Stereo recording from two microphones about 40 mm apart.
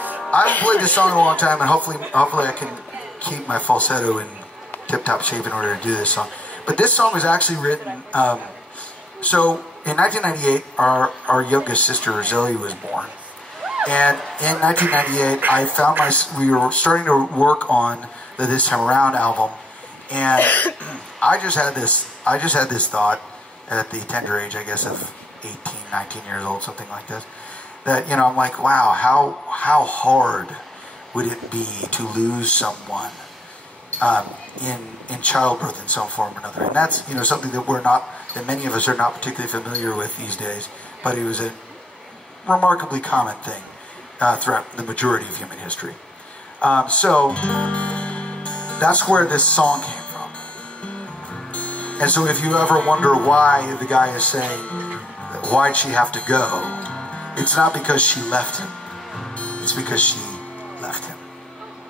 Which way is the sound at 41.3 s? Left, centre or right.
Left.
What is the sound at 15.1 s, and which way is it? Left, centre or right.
A woman's voice, left.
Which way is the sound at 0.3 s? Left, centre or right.
Left.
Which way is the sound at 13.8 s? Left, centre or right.
Left.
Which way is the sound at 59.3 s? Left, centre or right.
Left.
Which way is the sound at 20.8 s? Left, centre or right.
Left.